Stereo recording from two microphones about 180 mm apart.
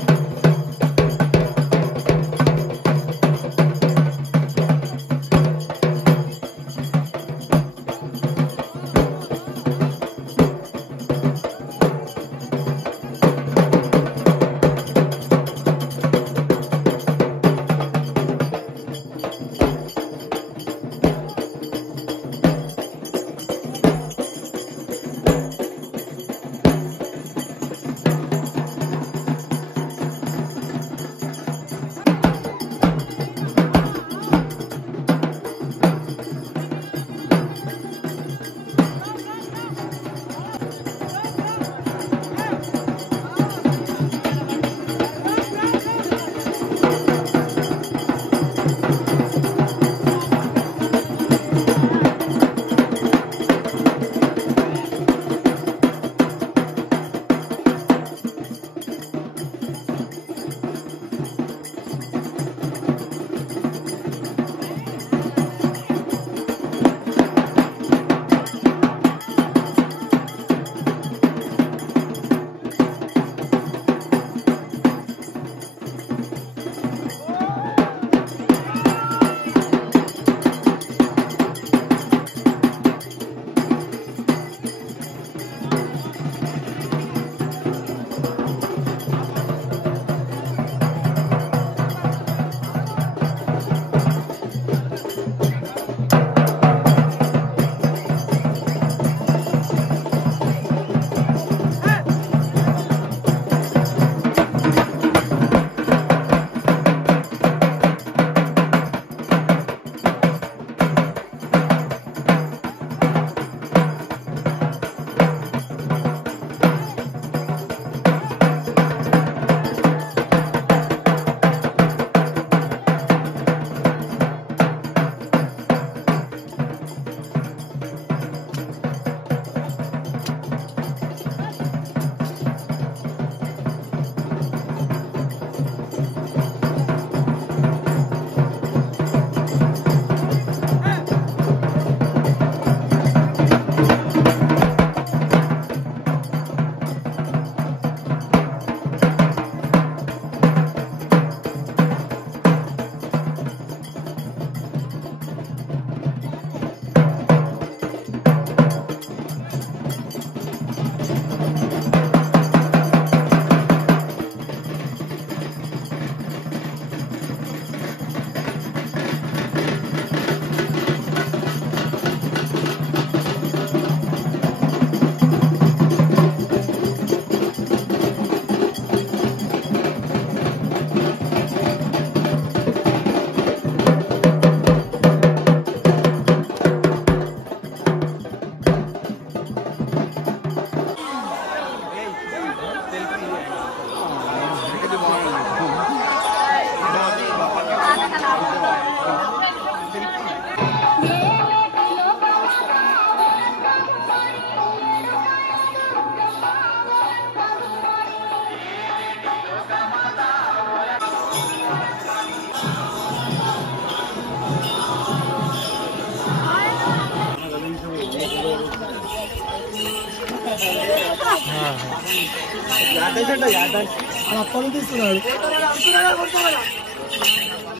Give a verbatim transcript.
Add అంటే add అని అప్పలు తీస్తున్నాడు.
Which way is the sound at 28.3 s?
10° left (ahead or behind).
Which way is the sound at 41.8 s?
Centre (ahead or behind).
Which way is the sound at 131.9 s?
Centre (ahead or behind).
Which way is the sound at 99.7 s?
Centre (ahead or behind).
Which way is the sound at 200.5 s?
60° left (ahead or behind).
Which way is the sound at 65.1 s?
Centre (ahead or behind).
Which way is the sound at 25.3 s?
15° left (ahead or behind).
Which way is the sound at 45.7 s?
Centre (ahead or behind).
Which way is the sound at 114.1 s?
Centre (ahead or behind).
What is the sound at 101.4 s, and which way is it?
Music, centre (ahead or behind).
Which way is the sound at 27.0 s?
Centre (ahead or behind).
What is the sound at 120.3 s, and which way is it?
Music, centre (ahead or behind).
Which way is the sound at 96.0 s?
Centre (ahead or behind).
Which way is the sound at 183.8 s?
Centre (ahead or behind).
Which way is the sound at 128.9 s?
Centre (ahead or behind).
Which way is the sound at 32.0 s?
Centre (ahead or behind).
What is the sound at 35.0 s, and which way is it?
Music, centre (ahead or behind).